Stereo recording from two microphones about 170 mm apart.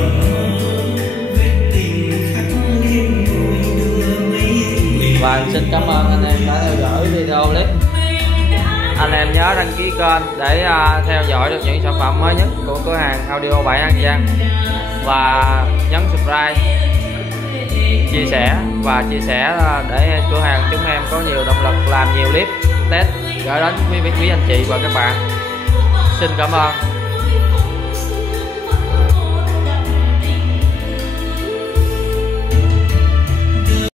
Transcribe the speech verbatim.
Và xin cảm ơn anh em đã theo dõi video clip. Anh em nhớ đăng ký kênh để uh, theo dõi được những sản phẩm mới nhất của cửa hàng Audio bảy An Giang, và nhấn subscribe, chia sẻ và chia sẻ để cửa hàng chúng em có nhiều động lực làm nhiều clip test gửi đến quý vị, quý anh chị và các bạn. Xin cảm ơn.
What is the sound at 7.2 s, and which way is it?
Speech, 35° right (ahead or behind).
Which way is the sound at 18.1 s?
10° right (ahead or behind).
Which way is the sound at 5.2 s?
25° right (ahead or behind).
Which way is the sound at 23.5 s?
5° right (ahead or behind).